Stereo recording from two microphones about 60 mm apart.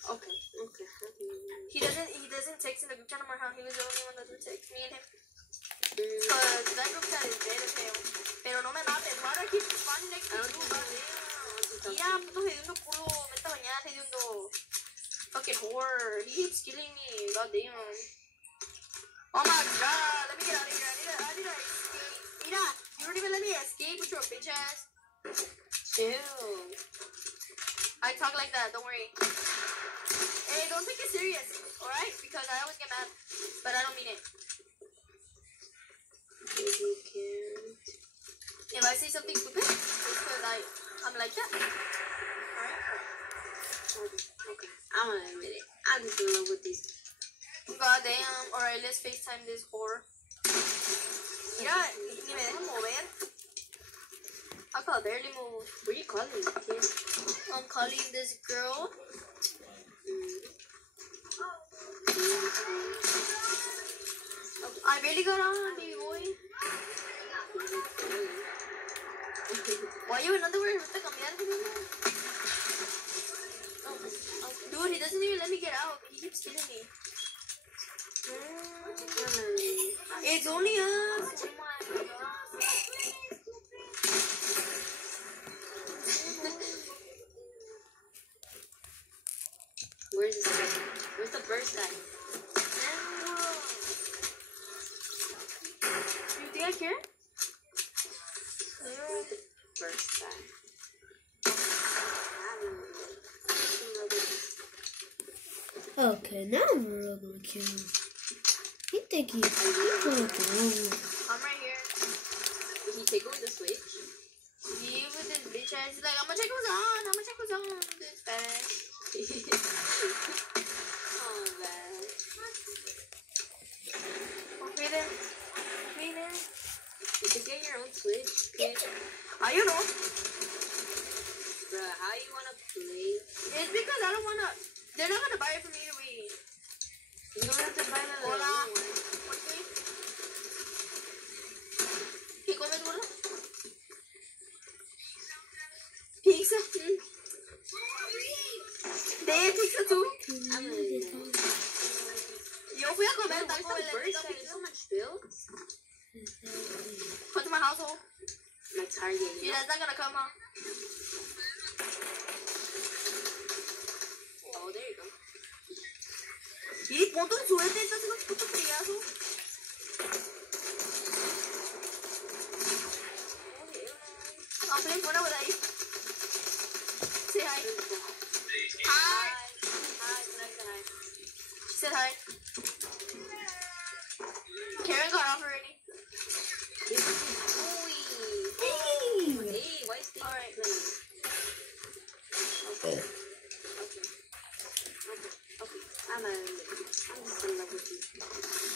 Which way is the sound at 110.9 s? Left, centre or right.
Left.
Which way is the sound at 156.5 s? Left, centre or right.
Left.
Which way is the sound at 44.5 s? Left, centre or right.
Left.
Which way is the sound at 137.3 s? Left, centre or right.
Left.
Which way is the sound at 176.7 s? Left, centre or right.
Left.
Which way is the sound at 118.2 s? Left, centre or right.
Left.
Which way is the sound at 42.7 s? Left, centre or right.
Centre.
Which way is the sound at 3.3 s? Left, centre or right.
Left.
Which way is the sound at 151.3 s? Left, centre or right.
Left.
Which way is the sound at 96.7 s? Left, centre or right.
Left.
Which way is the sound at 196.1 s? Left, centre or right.
Left.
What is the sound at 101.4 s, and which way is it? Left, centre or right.
Coin, left.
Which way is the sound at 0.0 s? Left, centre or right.
Left.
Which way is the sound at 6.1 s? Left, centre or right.
Left.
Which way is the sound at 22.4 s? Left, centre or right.
Left.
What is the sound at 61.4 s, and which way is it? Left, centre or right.
Music, left.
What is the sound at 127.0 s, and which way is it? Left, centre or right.
Coin, left.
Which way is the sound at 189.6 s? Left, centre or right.
Left.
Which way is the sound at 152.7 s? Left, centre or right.
Left.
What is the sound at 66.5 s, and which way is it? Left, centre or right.
Music, left.